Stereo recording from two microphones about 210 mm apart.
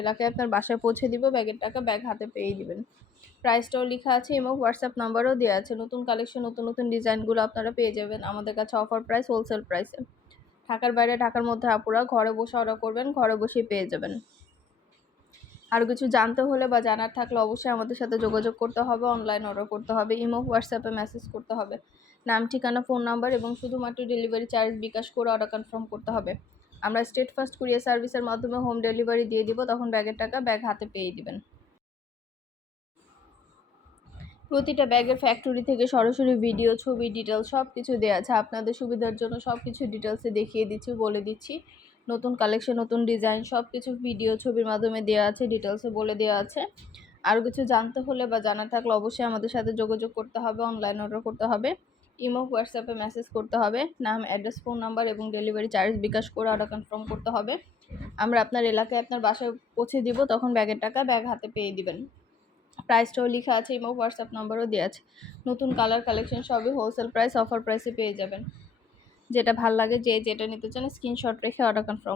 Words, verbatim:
এলাকায় আপনার বাসায় পৌঁছে দিব, ব্যাগের টাকা ব্যাগ হাতে পেয়ে দিবেন। প্রাইসটাও লেখা আছে এবং হোয়াটসঅ্যাপ নাম্বারও দেওয়া আছে। নতুন কালেকশন নতুন নতুন ডিজাইনগুলো আপনারা পেয়ে যাবেন আমাদের কাছে অফার প্রাইস, হোলসেল প্রাইসে। ঢাকার বাইরে ঢাকার মধ্যে আপুরা ঘরে বসে অর্ডার করবেন, ঘরে বসেই পেয়ে যাবেন। আর কিছু জানতে হলে বা জানার থাকলে অবশ্যই আমাদের সাথে যোগাযোগ করতে হবে, অনলাইন অর্ডার করতে হবে, ইমো হোয়াটসঅ্যাপে মেসেজ করতে হবে, নাম ঠিকানা ফোন নাম্বার এবং শুধুমাত্র ডেলিভারি চার্জ বিকাশ করে অর্ডার কনফার্ম করতে হবে। আমরা স্টেট ফার্স্ট কুরিয়ার সার্ভিসের মাধ্যমে হোম ডেলিভারি দিয়ে দিব, তখন ব্যাগের টাকা ব্যাগ হাতে পেয়ে দিবেন। প্রতিটা ব্যাগের ফ্যাক্টরি থেকে সরাসরি ভিডিও, ছবি, ডিটেলস সব কিছু দেওয়া আছে। আপনাদের সুবিধার জন্য সব কিছু ডিটেলসে দেখিয়ে দিচ্ছি, বলে দিচ্ছি। নতুন কালেকশন নতুন ডিজাইন সব কিছু ভিডিও ছবির মাধ্যমে দেওয়া আছে, ডিটেলসে বলে দেওয়া আছে। আরও কিছু জানতে হলে বা জানার থাকলে অবশ্যই আমাদের সাথে যোগাযোগ করতে হবে, অনলাইন অর্ডার করতে হবে, ইমো হোয়াটসঅ্যাপে মেসেজ করতে হবে, নাম অ্যাড্রেস ফোন নাম্বার এবং ডেলিভারি চার্জ বিকাশ করে অর্ডার কনফার্ম করতে হবে। আমরা আপনার এলাকায় আপনার বাসায় পৌঁছে দিব, তখন ব্যাগের টাকা ব্যাগ হাতে পেয়ে দিবেন। প্রাইসটাও লেখা আছে, ইমো হোয়াটসঅ্যাপ নাম্বারও দেওয়া আছে। নতুন কালার কালেকশন সবই হোলসেল প্রাইস, অফার প্রাইসে পেয়ে যাবেন। যেটা ভালো লাগে, যে যেটা নিতে চান স্ক্রিনশট রেখে অর্ডার কনফার্ম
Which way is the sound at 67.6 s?
15° left (ahead or behind).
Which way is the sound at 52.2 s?
15° left (ahead or behind).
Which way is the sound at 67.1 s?
Centre (ahead or behind).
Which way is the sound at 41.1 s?
15° left (ahead or behind).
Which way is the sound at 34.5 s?
25° left (ahead or behind).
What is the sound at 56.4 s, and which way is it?
A woman's voice, 10° left (ahead or behind).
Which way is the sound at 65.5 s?
20° left (ahead or behind).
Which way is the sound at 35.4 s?
10° left (ahead or behind).